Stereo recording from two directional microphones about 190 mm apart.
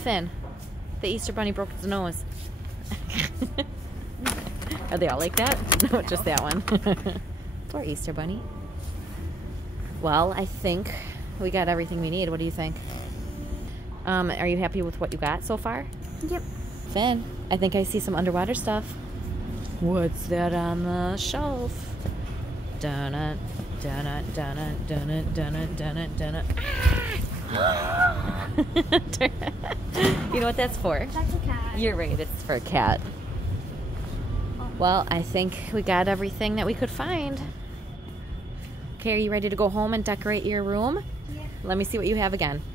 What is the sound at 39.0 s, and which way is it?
A woman's voice, 15° right (ahead or behind).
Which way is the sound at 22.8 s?
Centre (ahead or behind).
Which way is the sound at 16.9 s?
25° right (ahead or behind).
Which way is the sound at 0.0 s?
5° right (ahead or behind).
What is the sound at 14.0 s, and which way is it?
A woman's voice, 10° right (ahead or behind).